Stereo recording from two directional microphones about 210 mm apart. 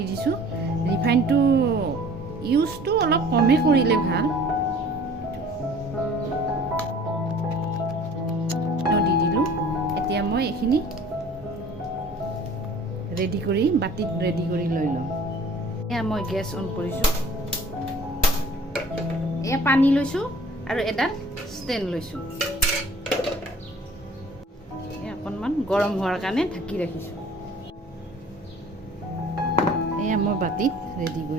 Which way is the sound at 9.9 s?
50° right (ahead or behind).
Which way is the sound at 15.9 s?
Centre (ahead or behind).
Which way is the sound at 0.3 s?
50° right (ahead or behind).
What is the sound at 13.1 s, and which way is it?
Speech, 50° right (ahead or behind).